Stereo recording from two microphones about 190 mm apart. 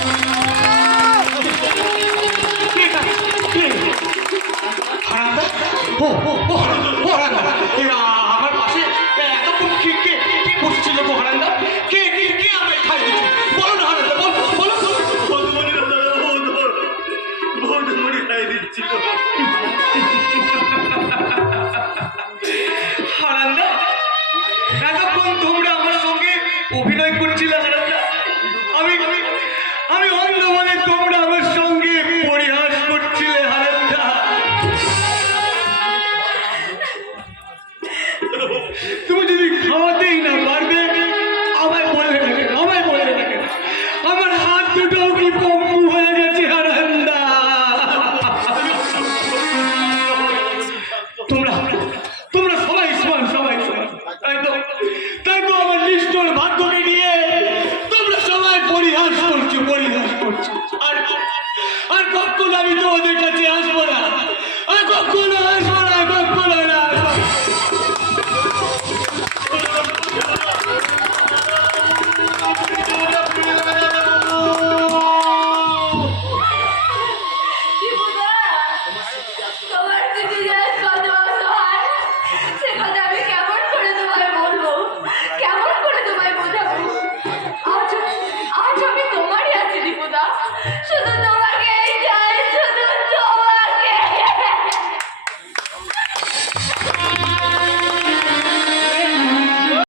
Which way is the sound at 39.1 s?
50° right (ahead or behind).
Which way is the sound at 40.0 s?
55° right (ahead or behind).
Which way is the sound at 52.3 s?
55° right (ahead or behind).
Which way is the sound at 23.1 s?
55° right (ahead or behind).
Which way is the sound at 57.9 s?
70° left (ahead or behind).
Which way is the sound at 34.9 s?
50° right (ahead or behind).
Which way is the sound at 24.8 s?
55° right (ahead or behind).